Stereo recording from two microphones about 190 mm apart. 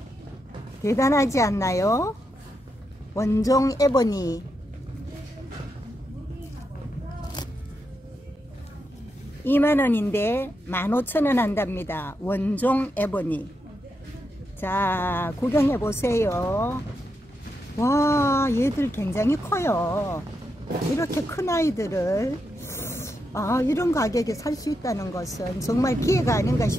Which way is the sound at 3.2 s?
15° left (ahead or behind).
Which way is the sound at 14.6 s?
10° left (ahead or behind).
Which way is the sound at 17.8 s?
15° left (ahead or behind).